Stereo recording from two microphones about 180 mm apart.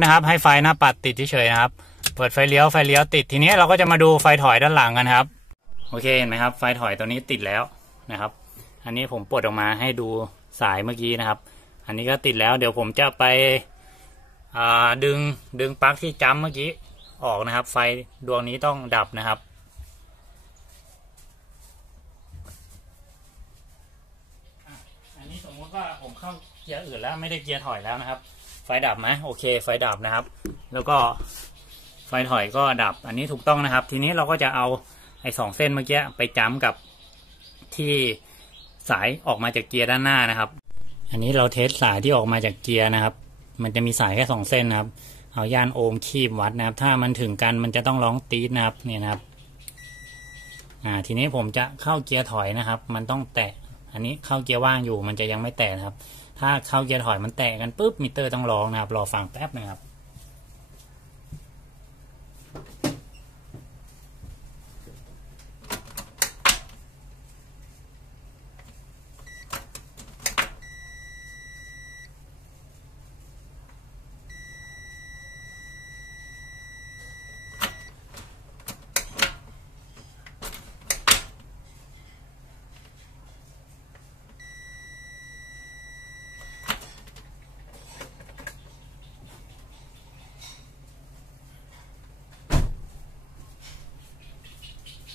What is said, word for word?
นะครับให้ไฟหน้าปัดติดเฉยๆนะครับเปิดไฟเลี้ยวไฟเลี้ยวติดทีนี้เราก็จะมาดูไฟถอยด้านหลังกันครับโอเคเห็นไหมครับไฟถอยตัวนี้ติดแล้วนะครับอันนี้ผมปลดออกมาให้ดูสายเมื่อกี้นะครับอันนี้ก็ติดแล้วเดี๋ยวผมจะไปดึงดึงปลั๊กที่จัมเมื่อกี้ออกนะครับไฟดวงนี้ต้องดับนะครับอันนี้สมมติว่าผมเข้าเกียร์อื่นแล้วไม่ได้เกียร์ถอยแล้วนะครับไฟดับไหมโอเคไฟดับนะครับแล้วก็ไฟถอยก็ดับอันนี้ถูกต้องนะครับทีนี้เราก็จะเอาไอ้สองเส้นเมื่อกี้ไปจัมกับที่สายออกมาจากเกียร์ด้านหน้านะครับอันนี้เราเทสสายที่ออกมาจากเกียร์นะครับมันจะมีสายแค่สองเส้นนะครับเอาย่านโอห์มคีบวัดนะครับถ้ามันถึงกันมันจะต้องร้องตี๊ดนะครับนี่นะครับอ่าทีนี้ผมจะเข้าเกียร์ถอยนะครับมันต้องแตะอันนี้เข้าเกียร์ว่างอยู่มันจะยังไม่แตะนะครับถ้าเข้าเกียร์ถอยมันแตะกันปุ๊บมิเตอร์ต้องร้องนะครับรอฟังแป๊บนึงครับ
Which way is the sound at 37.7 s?
10° left (ahead or behind).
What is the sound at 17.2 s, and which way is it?
Speech, 10° right (ahead or behind).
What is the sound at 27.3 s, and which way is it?
A man's voice, 5° right (ahead or behind).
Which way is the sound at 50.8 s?
35° right (ahead or behind).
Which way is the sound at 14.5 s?
10° right (ahead or behind).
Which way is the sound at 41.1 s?
30° right (ahead or behind).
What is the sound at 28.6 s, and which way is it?
Speech, 35° right (ahead or behind).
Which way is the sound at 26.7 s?
15° left (ahead or behind).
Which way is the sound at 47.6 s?
35° right (ahead or behind).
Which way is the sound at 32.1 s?
Centre (ahead or behind).